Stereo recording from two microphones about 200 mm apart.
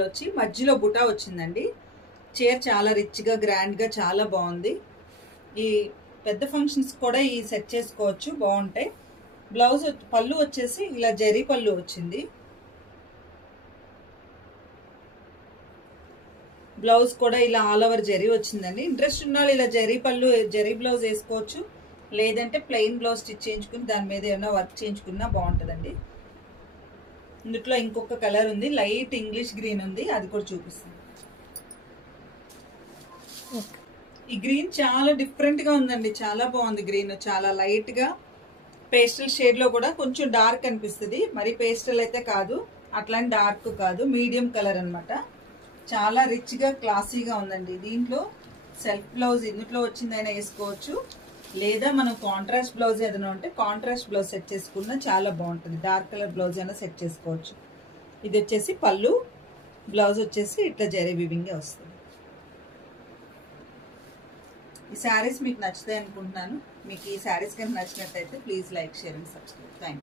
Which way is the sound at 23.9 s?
45° left (ahead or behind).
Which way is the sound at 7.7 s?
40° left (ahead or behind).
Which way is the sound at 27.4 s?
40° left (ahead or behind).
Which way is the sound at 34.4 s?
45° left (ahead or behind).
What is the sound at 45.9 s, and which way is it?
Speech, 20° left (ahead or behind).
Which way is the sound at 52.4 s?
25° left (ahead or behind).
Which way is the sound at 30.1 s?
25° left (ahead or behind).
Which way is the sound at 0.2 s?
55° left (ahead or behind).